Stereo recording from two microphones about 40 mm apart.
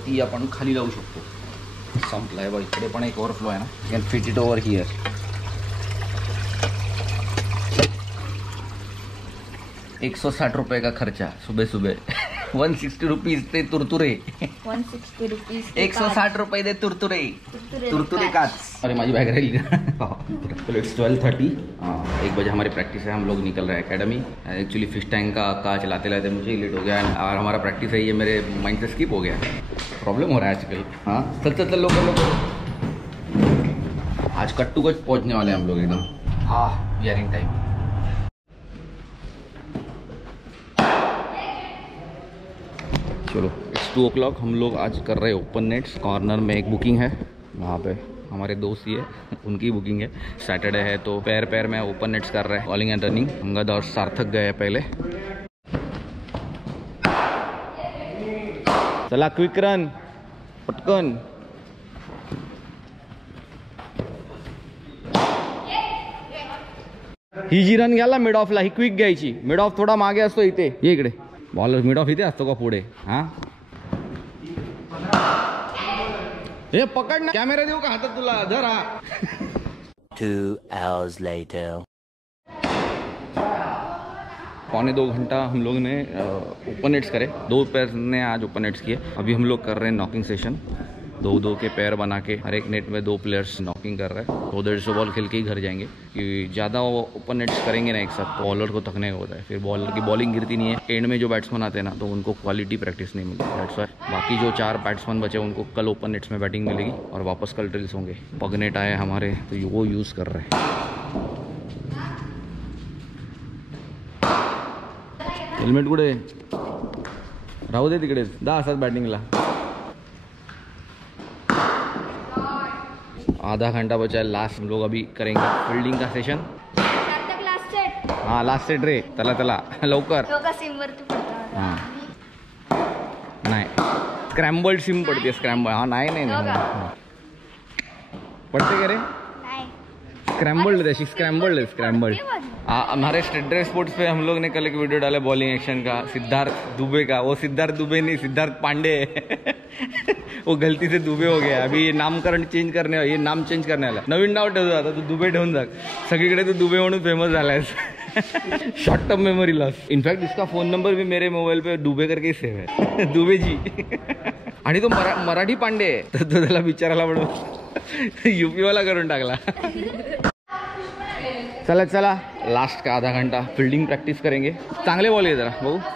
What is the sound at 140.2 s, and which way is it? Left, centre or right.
Speech, centre.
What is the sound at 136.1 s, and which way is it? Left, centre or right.
A man's voice, centre.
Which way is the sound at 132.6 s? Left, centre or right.
Left.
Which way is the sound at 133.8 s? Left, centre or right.
Left.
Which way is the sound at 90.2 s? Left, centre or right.
Left.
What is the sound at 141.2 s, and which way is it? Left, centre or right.
A man's voice, left.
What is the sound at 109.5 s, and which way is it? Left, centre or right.
Speech, left.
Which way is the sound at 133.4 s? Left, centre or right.
Left.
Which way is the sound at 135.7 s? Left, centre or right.
Left.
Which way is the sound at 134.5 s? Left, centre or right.
Left.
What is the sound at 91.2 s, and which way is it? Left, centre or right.
Speech, left.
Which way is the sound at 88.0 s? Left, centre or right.
Left.